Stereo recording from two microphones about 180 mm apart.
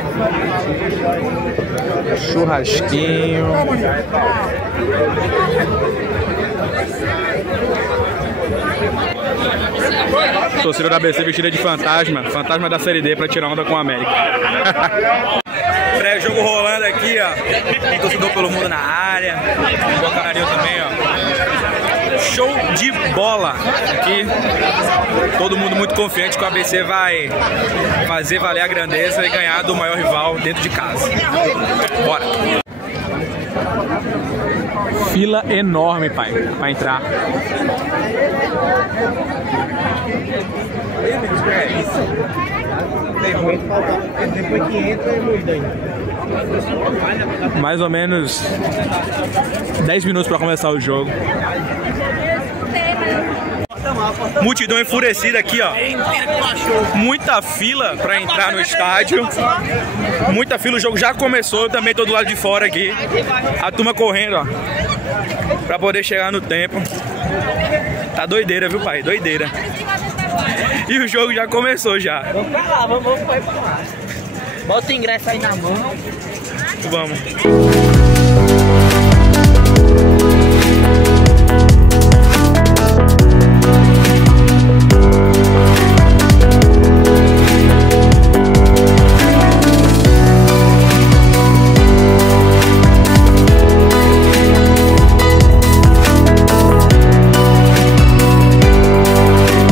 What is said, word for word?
Churrasquinho. Torcida da A B C vestida de fantasma. Fantasma da Série D pra tirar onda com a América. Pré-jogo rolando aqui, ó. Torcedor pelo mundo na área. O canarinho também, ó. Show de bola aqui. Todo mundo muito confiante que o A B C vai fazer valer a grandeza e ganhar do maior rival dentro de casa. Bora! Fila enorme, pai, pra entrar. Depois que entra, é muito ainda. Mais ou menos dez minutos para começar o jogo. Multidão enfurecida aqui, ó. Muita fila para entrar no estádio. Muita fila, o jogo já começou. Eu também tô do lado de fora aqui. A turma correndo, ó, para poder chegar no tempo. Tá doideira, viu, pai? Doideira. E o jogo já começou já. Vamos pra lá, vamos, vamos pra lá. Bota o ingresso aí na mão. Vamos.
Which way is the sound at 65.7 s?
5° left (ahead or behind).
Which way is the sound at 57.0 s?
20° left (ahead or behind).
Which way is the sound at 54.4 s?
5° left (ahead or behind).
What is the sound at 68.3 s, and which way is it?
Speech, 5° left (ahead or behind).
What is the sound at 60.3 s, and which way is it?
Speech, 10° left (ahead or behind).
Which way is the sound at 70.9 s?
5° left (ahead or behind).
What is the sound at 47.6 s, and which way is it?
A man's voice, 30° right (ahead or behind).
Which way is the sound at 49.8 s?
30° right (ahead or behind).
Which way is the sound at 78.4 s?
Centre (ahead or behind).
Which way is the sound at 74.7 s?
75° left (ahead or behind).